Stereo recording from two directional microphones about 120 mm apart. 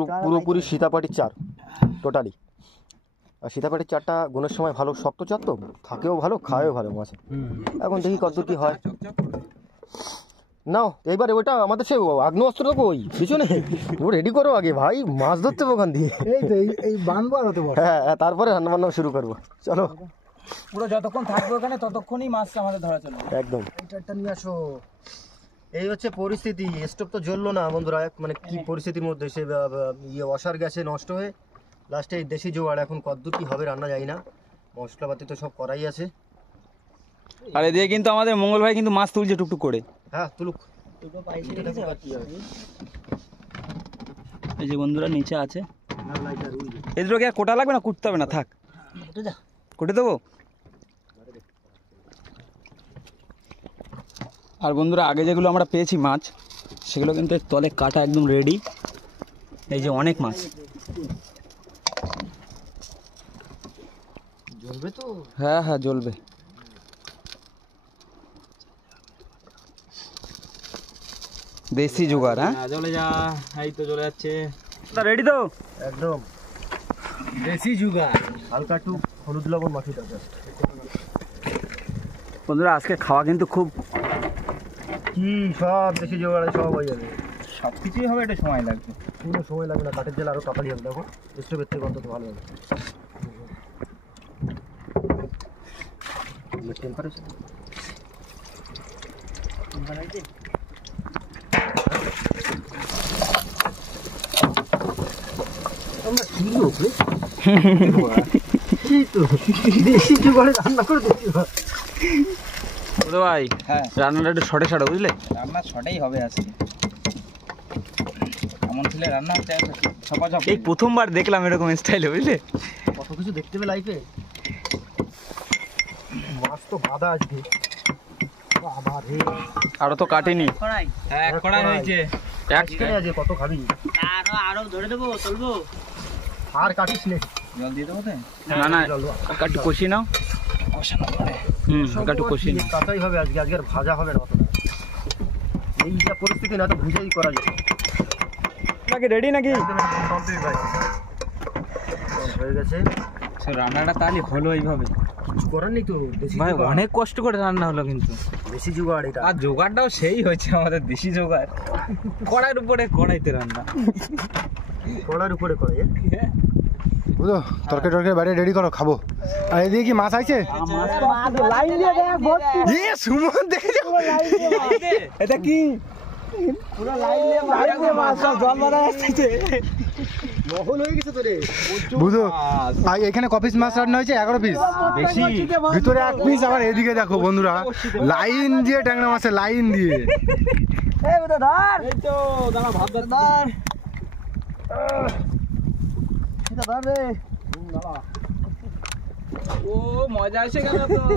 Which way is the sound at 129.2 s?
80° left.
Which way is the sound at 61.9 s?
5° right (ahead or behind).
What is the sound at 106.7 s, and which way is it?
Speech, 25° left (ahead or behind).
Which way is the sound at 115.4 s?
80° left.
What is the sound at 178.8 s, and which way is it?
Speech, 85° left.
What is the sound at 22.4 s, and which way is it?
Speech, 50° left (ahead or behind).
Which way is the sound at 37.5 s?
15° left (ahead or behind).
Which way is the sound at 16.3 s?
25° left (ahead or behind).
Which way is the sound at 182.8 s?
Centre (ahead or behind).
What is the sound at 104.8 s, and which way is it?
Boat, 25° left (ahead or behind).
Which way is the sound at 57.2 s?
90° left.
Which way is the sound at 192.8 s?
60° left (ahead or behind).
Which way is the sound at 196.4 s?
30° left (ahead or behind).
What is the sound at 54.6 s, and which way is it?
A man's voice, 50° left (ahead or behind).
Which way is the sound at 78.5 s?
50° right (ahead or behind).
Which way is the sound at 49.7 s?
25° left (ahead or behind).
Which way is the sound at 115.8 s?
65° left (ahead or behind).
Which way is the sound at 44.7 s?
Centre (ahead or behind).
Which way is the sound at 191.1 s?
10° left (ahead or behind).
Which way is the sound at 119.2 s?
90° left.